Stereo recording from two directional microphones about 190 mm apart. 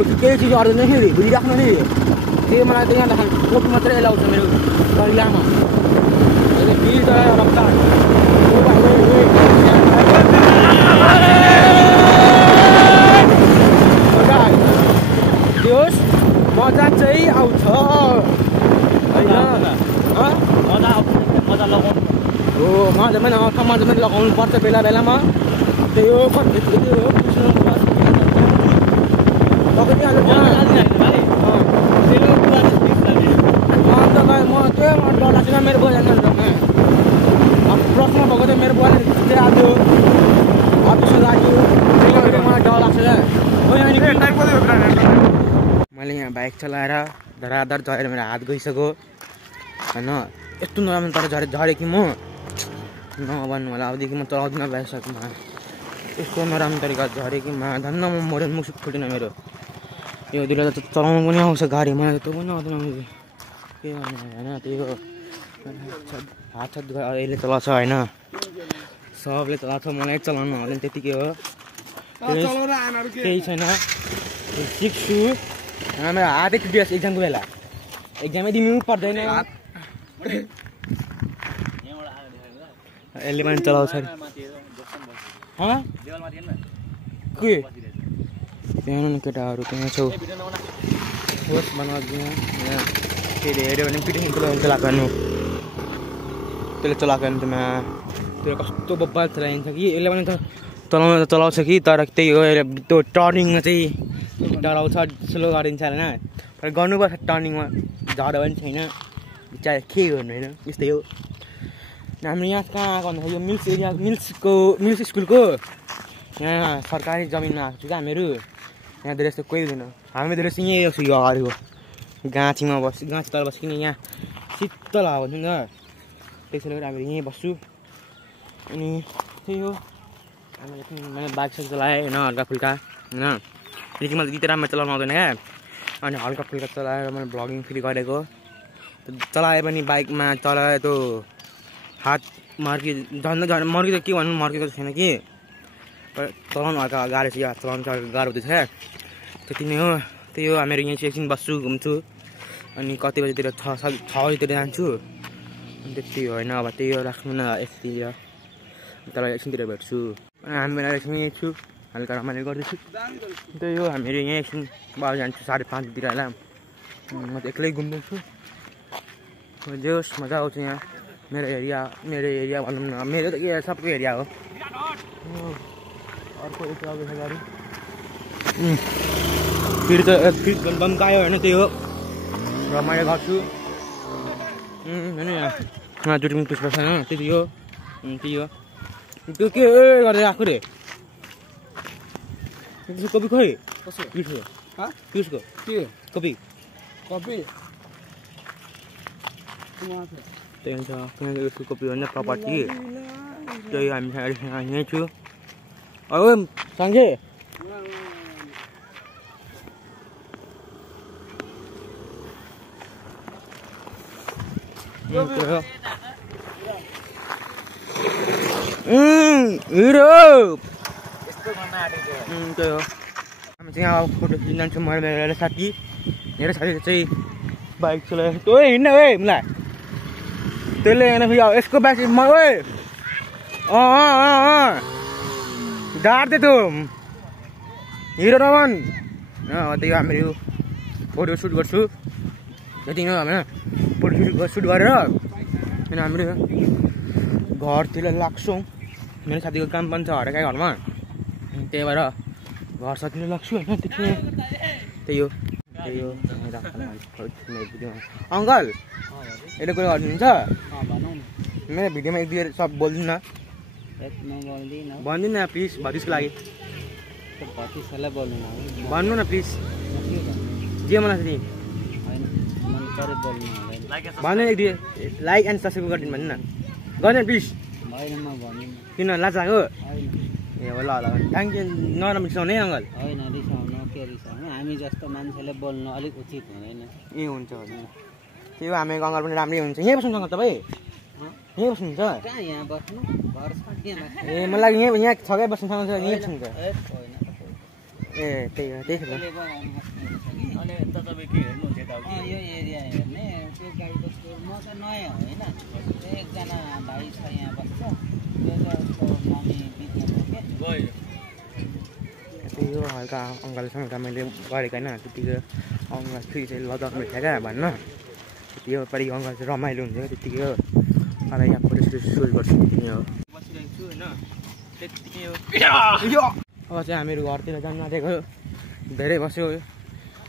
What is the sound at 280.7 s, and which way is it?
Speech, 15° left (ahead or behind).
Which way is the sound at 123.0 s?
45° left (ahead or behind).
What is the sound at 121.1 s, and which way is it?
Speech, 25° left (ahead or behind).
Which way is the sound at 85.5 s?
35° left (ahead or behind).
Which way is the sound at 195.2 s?
40° left (ahead or behind).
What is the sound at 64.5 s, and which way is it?
Speech, 25° left (ahead or behind).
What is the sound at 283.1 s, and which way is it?
Vehicle, 40° left (ahead or behind).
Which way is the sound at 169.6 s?
20° left (ahead or behind).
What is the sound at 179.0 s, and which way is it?
Vehicle, 40° left (ahead or behind).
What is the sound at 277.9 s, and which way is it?
Speech, 40° left (ahead or behind).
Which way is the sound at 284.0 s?
45° left (ahead or behind).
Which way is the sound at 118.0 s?
30° left (ahead or behind).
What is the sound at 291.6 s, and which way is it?
Speech, 20° left (ahead or behind).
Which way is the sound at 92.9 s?
50° left (ahead or behind).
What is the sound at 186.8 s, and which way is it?
Speech, 45° left (ahead or behind).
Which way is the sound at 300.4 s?
40° left (ahead or behind).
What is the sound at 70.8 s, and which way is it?
Speech, 45° left (ahead or behind).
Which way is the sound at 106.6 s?
20° left (ahead or behind).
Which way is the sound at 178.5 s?
65° left (ahead or behind).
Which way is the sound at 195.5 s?
20° left (ahead or behind).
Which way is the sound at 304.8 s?
50° left (ahead or behind).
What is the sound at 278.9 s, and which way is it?
Speech, 10° left (ahead or behind).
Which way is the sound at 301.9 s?
50° left (ahead or behind).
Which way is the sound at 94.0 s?
35° left (ahead or behind).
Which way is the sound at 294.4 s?
20° left (ahead or behind).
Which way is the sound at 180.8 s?
35° left (ahead or behind).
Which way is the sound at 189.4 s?
35° left (ahead or behind).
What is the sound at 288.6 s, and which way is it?
Speech, 20° left (ahead or behind).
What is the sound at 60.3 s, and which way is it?
Speech, 30° left (ahead or behind).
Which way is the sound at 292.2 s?
45° left (ahead or behind).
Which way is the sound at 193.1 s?
40° left (ahead or behind).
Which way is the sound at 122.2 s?
Centre (ahead or behind).